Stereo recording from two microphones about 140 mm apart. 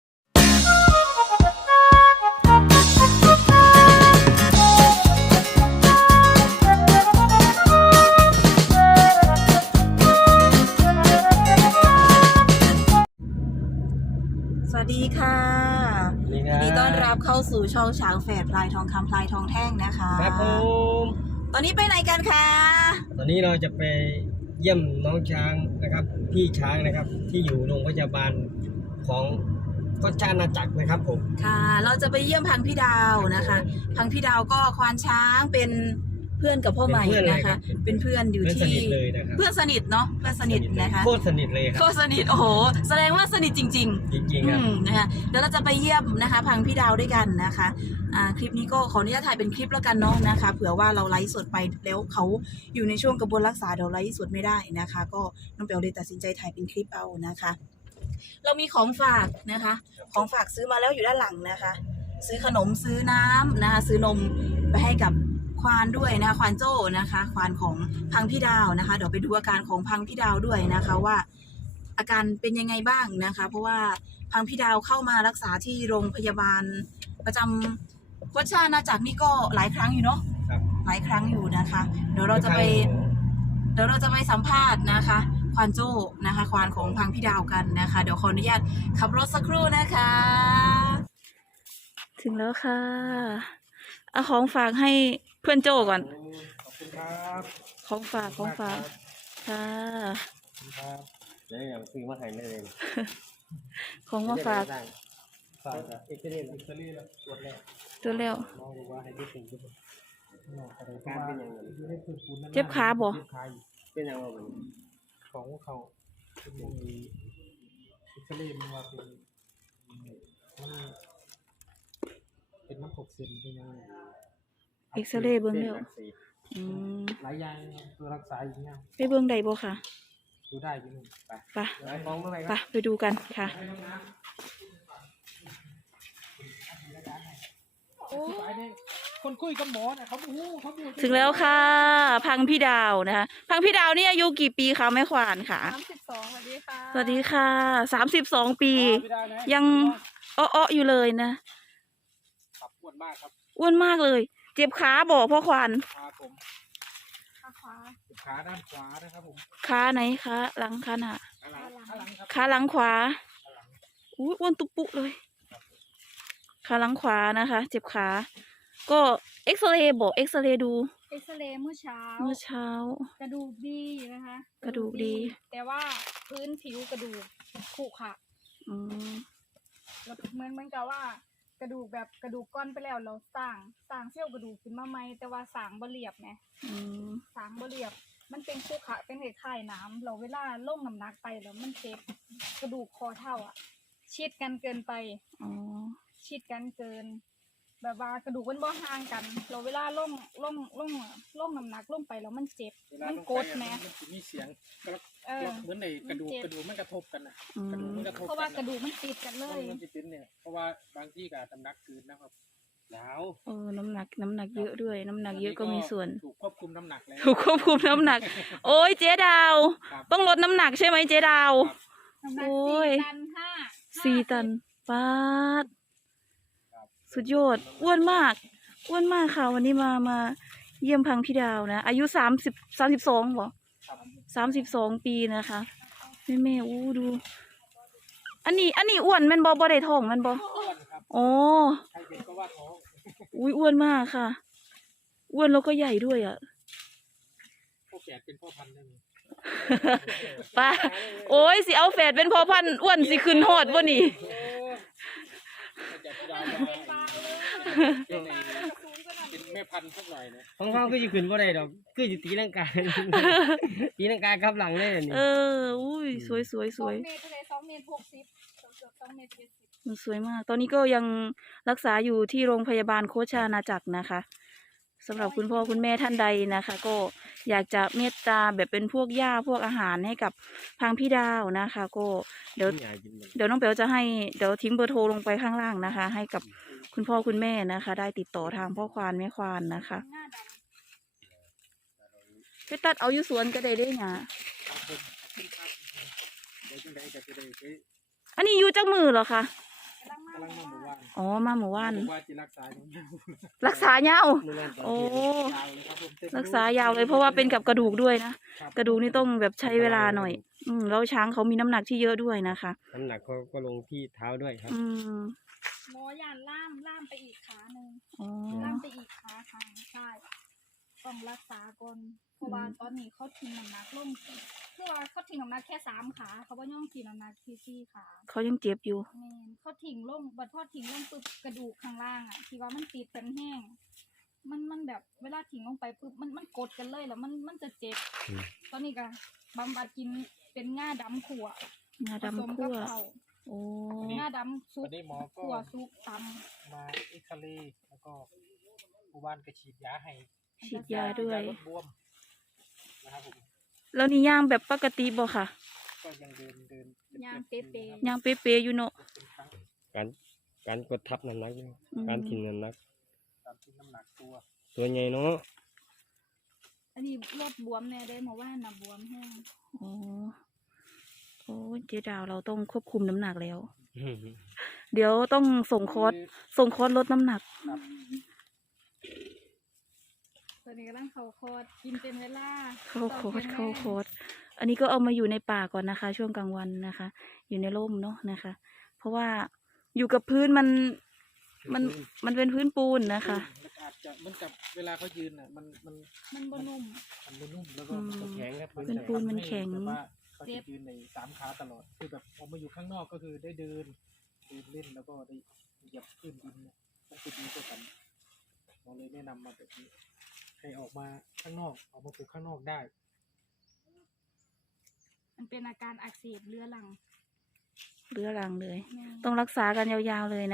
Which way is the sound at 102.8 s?
5° left (ahead or behind).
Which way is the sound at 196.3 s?
5° left (ahead or behind).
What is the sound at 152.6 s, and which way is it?
Music, 45° left (ahead or behind).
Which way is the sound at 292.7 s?
15° left (ahead or behind).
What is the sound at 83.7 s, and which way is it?
A woman's voice, 30° left (ahead or behind).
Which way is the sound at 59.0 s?
30° left (ahead or behind).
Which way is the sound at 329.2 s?
50° left (ahead or behind).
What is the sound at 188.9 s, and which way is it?
Speech, 5° left (ahead or behind).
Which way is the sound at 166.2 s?
5° right (ahead or behind).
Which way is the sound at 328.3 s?
10° left (ahead or behind).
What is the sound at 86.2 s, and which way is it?
A woman's voice, 25° left (ahead or behind).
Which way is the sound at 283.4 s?
5° left (ahead or behind).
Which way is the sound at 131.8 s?
5° right (ahead or behind).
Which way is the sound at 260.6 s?
90° left.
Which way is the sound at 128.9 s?
10° left (ahead or behind).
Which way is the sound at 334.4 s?
25° left (ahead or behind).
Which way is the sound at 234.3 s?
5° left (ahead or behind).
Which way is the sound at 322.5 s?
60° left (ahead or behind).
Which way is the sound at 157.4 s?
Centre (ahead or behind).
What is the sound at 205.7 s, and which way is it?
Speech, 65° left (ahead or behind).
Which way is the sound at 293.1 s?
25° left (ahead or behind).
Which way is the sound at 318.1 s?
Centre (ahead or behind).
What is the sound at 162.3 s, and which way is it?
A woman's voice, 5° left (ahead or behind).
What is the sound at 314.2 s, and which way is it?
Speech, 90° left.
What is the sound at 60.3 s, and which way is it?
Speech, 45° left (ahead or behind).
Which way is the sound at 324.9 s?
55° left (ahead or behind).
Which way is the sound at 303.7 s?
20° left (ahead or behind).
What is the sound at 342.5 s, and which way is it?
Speech, 5° left (ahead or behind).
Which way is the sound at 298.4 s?
10° left (ahead or behind).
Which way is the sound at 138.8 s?
40° left (ahead or behind).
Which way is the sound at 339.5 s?
20° left (ahead or behind).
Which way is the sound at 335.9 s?
35° left (ahead or behind).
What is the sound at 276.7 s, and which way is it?
Speech, 5° right (ahead or behind).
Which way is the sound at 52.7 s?
25° left (ahead or behind).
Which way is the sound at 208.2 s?
Centre (ahead or behind).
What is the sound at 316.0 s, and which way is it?
Speech, 50° left (ahead or behind).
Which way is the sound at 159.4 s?
Centre (ahead or behind).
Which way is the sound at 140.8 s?
Centre (ahead or behind).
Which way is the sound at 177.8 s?
5° left (ahead or behind).